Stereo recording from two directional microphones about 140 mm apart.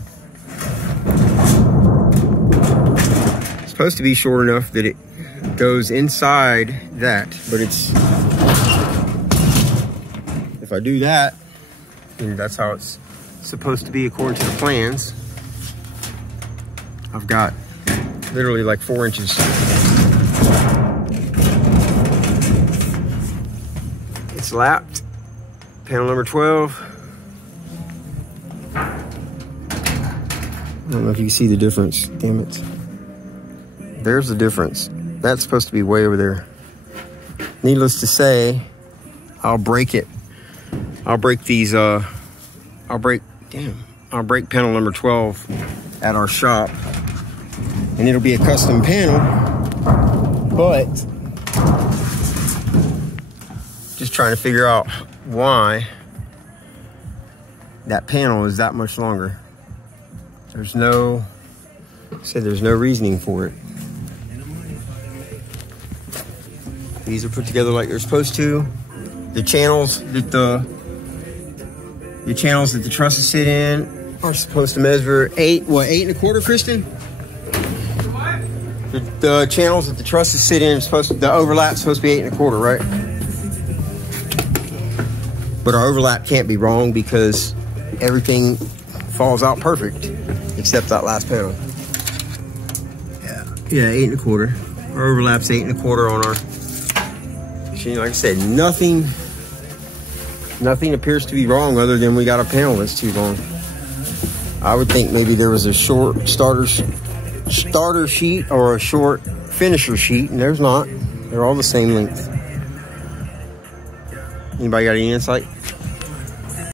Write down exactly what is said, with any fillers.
It's supposed to be short enough that it goes inside that, but it's, if I do that, and that's how it's supposed to be according to the plans, I've got literally like four inches. It's lapped. Panel number twelve. I don't know if you can see the difference. Damn it. There's the difference. That's supposed to be way over there. Needless to say, I'll break it. I'll break these, uh, I'll break, damn, I'll break panel number twelve at our shop. And it'll be a custom panel, but just trying to figure out why that panel is that much longer. There's no, say there's no reasoning for it. These are put together like they're supposed to. The channels that the the channels that the trusses sit in are supposed to measure eight, what, eight and a quarter, Kristen? What? The, the channels that the trusses sit in are supposed to, the overlap's supposed to be eight and a quarter, right? But our overlap can't be wrong because everything falls out perfect except that last panel. Yeah, yeah, eight and a quarter. Our overlap's eight and a quarter on our machine. Like I said, nothing, nothing appears to be wrong other than we got a panel that's too long. I would think maybe there was a short starter starter sheet or a short finisher sheet, and there's not. They're all the same length. Anybody got any insight?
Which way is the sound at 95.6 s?
5° left (ahead or behind).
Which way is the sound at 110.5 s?
30° right (ahead or behind).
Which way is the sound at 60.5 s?
30° left (ahead or behind).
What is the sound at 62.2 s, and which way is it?
Speech, 5° right (ahead or behind).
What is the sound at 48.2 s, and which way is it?
Speech, 65° left (ahead or behind).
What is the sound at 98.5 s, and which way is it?
Speech, 25° right (ahead or behind).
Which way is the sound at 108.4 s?
5° right (ahead or behind).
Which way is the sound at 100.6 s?
20° right (ahead or behind).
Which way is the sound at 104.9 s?
25° right (ahead or behind).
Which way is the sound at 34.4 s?
15° right (ahead or behind).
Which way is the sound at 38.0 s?
30° right (ahead or behind).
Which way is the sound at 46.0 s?
30° left (ahead or behind).